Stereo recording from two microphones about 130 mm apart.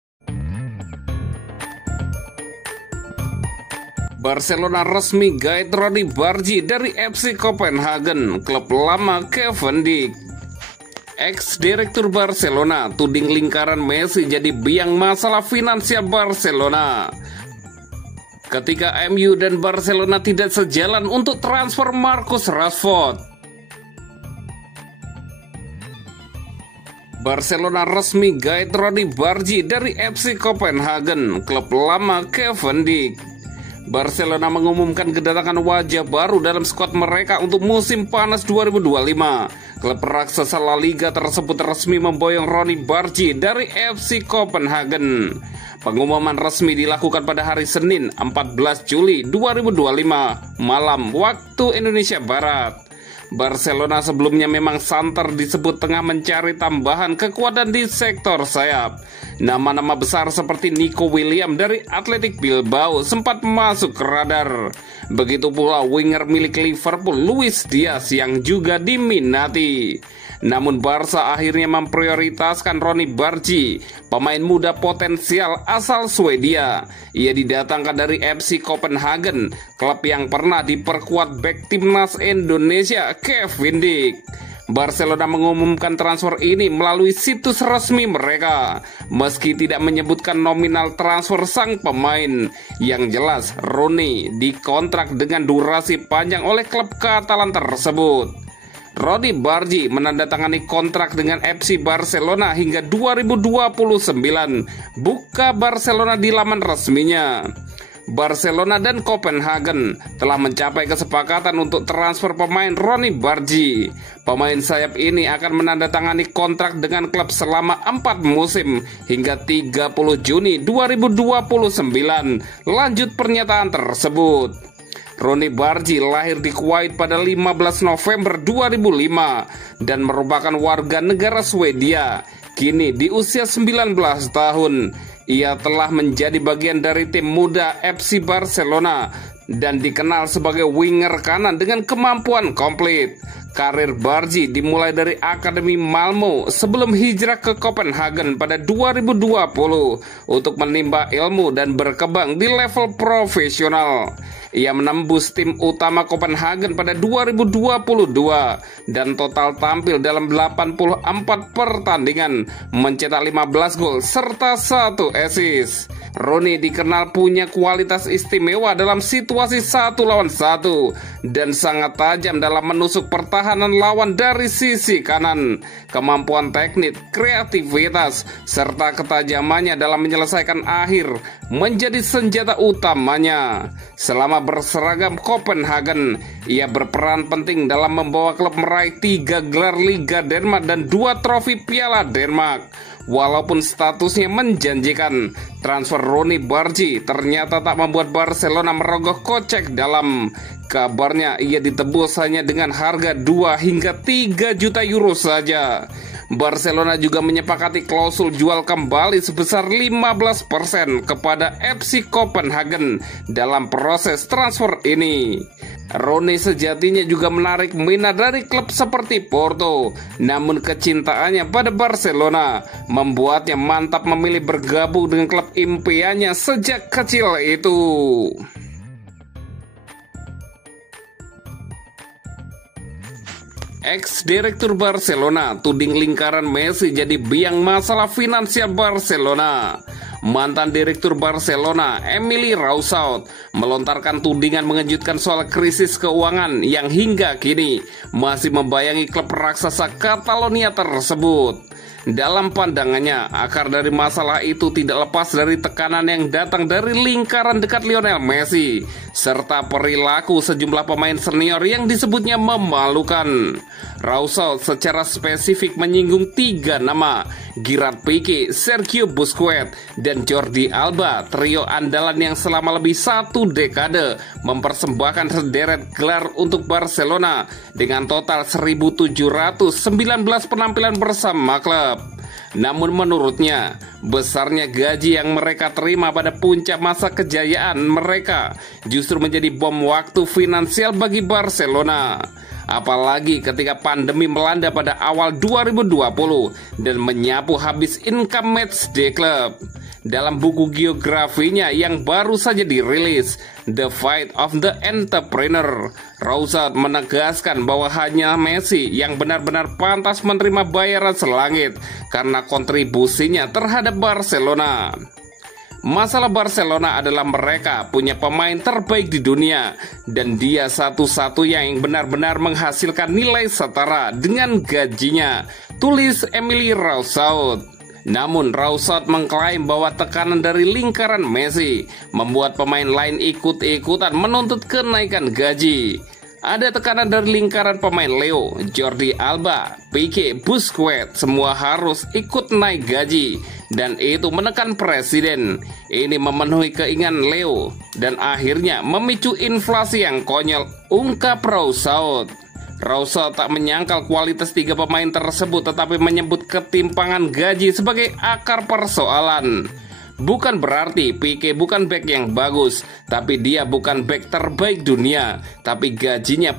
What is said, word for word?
Barcelona resmi gaet Ronny Bargi dari F C Copenhagen, klub lama Kevin Dijk. Ex-direktur Barcelona tuding lingkaran Messi jadi biang masalah finansial Barcelona. Ketika M U dan Barcelona tidak sejalan untuk transfer Marcus Rashford. Barcelona resmi gaet Ronny Bargi dari F C Copenhagen, klub lama Kevin Dijk. Barcelona mengumumkan kedatangan wajah baru dalam skuad mereka untuk musim panas dua ribu dua puluh lima. Klub raksasa La Liga tersebut resmi memboyong Ronny Bargi dari F C Copenhagen. Pengumuman resmi dilakukan pada hari Senin empat belas Juli dua ribu dua puluh lima malam waktu Indonesia Barat. Barcelona sebelumnya memang santer disebut tengah mencari tambahan kekuatan di sektor sayap. Nama-nama besar seperti Nico Williams dari Athletic Bilbao sempat masuk ke radar. Begitu pula winger milik Liverpool Luis Diaz yang juga diminati. Namun Barca akhirnya memprioritaskan Ronny Bargi, pemain muda potensial asal Swedia. Ia didatangkan dari F C Copenhagen, klub yang pernah diperkuat bek timnas Indonesia Kevin Dijk. Barcelona mengumumkan transfer ini melalui situs resmi mereka, meski tidak menyebutkan nominal transfer sang pemain. Yang jelas, Ronny dikontrak dengan durasi panjang oleh klub Katalan tersebut. Ronny Bargi menandatangani kontrak dengan F C Barcelona hingga dua ribu dua puluh sembilan, buka Barcelona di laman resminya. Barcelona dan Copenhagen telah mencapai kesepakatan untuk transfer pemain Ronny Bargi. Pemain sayap ini akan menandatangani kontrak dengan klub selama empat musim hingga tiga puluh Juni dua ribu dua puluh sembilan. Lanjut pernyataan tersebut. Ronny Bargi lahir di Kuwait pada lima belas November dua ribu lima dan merupakan warga negara Swedia. Kini di usia sembilan belas tahun, ia telah menjadi bagian dari tim muda F C Barcelona dan dikenal sebagai winger kanan dengan kemampuan komplit. Karir Bargi dimulai dari Akademi Malmo sebelum hijrah ke Copenhagen pada dua ribu dua puluh untuk menimba ilmu dan berkembang di level profesional. Ia menembus tim utama Copenhagen pada dua ribu dua puluh dua dan total tampil dalam delapan puluh empat pertandingan, mencetak lima belas gol serta satu assist. Ronny dikenal punya kualitas istimewa dalam situasi satu lawan satu dan sangat tajam dalam menusuk pertahanan lawan dari sisi kanan. Kemampuan teknik, kreativitas, serta ketajamannya dalam menyelesaikan akhir menjadi senjata utamanya. Selama berseragam Copenhagen, ia berperan penting dalam membawa klub meraih tiga gelar Liga Denmark dan dua trofi Piala Denmark. Walaupun statusnya menjanjikan, transfer Ronny Bargi ternyata tak membuat Barcelona merogoh kocek dalam. Kabarnya ia ditebus hanya dengan harga dua hingga tiga juta euro saja. Barcelona juga menyepakati klausul jual kembali sebesar lima belas persen kepada F C Copenhagen dalam proses transfer ini. Rooney sejatinya juga menarik minat dari klub seperti Porto, namun kecintaannya pada Barcelona membuatnya mantap memilih bergabung dengan klub impiannya sejak kecil itu. Ex-direktur Barcelona tuding lingkaran Messi jadi biang masalah finansial Barcelona. Mantan direktur Barcelona, Emily Rausaud, melontarkan tudingan mengejutkan soal krisis keuangan yang hingga kini masih membayangi klub raksasa Catalonia tersebut. Dalam pandangannya, akar dari masalah itu tidak lepas dari tekanan yang datang dari lingkaran dekat Lionel Messi, serta perilaku sejumlah pemain senior yang disebutnya memalukan. Rausaud secara spesifik menyinggung tiga nama, Gerard Pique, Sergio Busquets, dan Jordi Alba, trio andalan yang selama lebih satu dekade mempersembahkan sederet gelar untuk Barcelona dengan total seribu tujuh ratus sembilan belas penampilan bersama klub. Namun menurutnya, besarnya gaji yang mereka terima pada puncak masa kejayaan mereka justru menjadi bom waktu finansial bagi Barcelona. Apalagi ketika pandemi melanda pada awal dua ribu dua puluh dan menyapu habis income match day klub. Dalam buku geografinya yang baru saja dirilis, The Fight of the Entrepreneur, Rausaud menegaskan bahwa hanya Messi yang benar-benar pantas menerima bayaran selangit karena kontribusinya terhadap Barcelona. Masalah Barcelona adalah mereka punya pemain terbaik di dunia dan dia satu-satunya yang benar-benar menghasilkan nilai setara dengan gajinya, tulis Emily Rausaud. Namun Rausaud mengklaim bahwa tekanan dari lingkaran Messi membuat pemain lain ikut-ikutan menuntut kenaikan gaji. Ada tekanan dari lingkaran pemain Leo, Jordi Alba, Pique, Busquets, semua harus ikut naik gaji, dan itu menekan presiden. Ini memenuhi keinginan Leo dan akhirnya memicu inflasi yang konyol, ungkap Rausaud. Rausaud tak menyangkal kualitas tiga pemain tersebut, tetapi menyebut ketimpangan gaji sebagai akar persoalan. Bukan berarti Pique bukan bek yang bagus, tapi dia bukan bek terbaik dunia, tapi gajinya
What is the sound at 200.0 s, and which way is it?
Speech, 20° right (ahead or behind).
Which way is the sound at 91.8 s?
30° right (ahead or behind).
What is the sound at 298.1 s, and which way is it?
Speech, 30° right (ahead or behind).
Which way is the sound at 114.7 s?
30° right (ahead or behind).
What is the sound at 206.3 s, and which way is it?
Speech, 30° right (ahead or behind).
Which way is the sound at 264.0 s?
30° right (ahead or behind).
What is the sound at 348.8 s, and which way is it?
Speech, 15° right (ahead or behind).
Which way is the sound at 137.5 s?
30° right (ahead or behind).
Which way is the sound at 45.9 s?
25° right (ahead or behind).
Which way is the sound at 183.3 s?
30° right (ahead or behind).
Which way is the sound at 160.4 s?
30° right (ahead or behind).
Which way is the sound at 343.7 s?
30° right (ahead or behind).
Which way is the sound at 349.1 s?
30° right (ahead or behind).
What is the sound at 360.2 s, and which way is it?
Speech, 30° right (ahead or behind).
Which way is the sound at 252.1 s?
30° right (ahead or behind).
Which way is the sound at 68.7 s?
25° right (ahead or behind).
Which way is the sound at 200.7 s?
35° right (ahead or behind).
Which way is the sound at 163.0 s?
30° right (ahead or behind).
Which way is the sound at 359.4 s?
20° right (ahead or behind).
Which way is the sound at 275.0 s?
35° right (ahead or behind).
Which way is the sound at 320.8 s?
30° right (ahead or behind).